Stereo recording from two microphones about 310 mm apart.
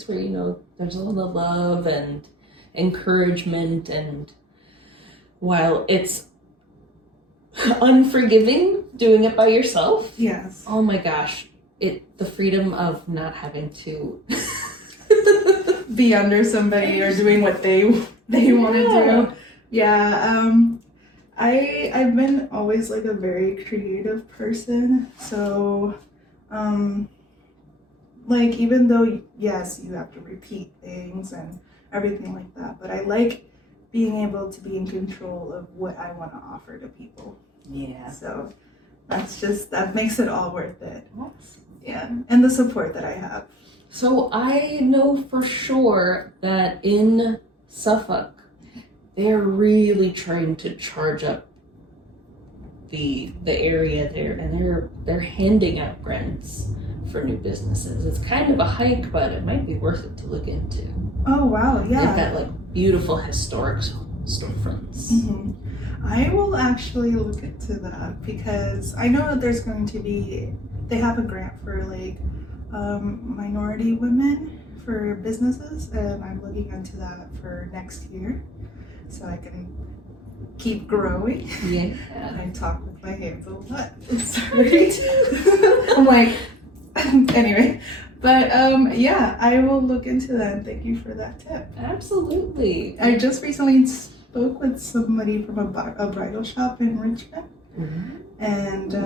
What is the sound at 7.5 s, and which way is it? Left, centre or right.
Speech, centre.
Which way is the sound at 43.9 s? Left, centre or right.
Centre.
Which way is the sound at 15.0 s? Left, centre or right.
Centre.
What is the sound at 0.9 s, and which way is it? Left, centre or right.
Speech, centre.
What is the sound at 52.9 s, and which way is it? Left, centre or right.
A woman's voice, centre.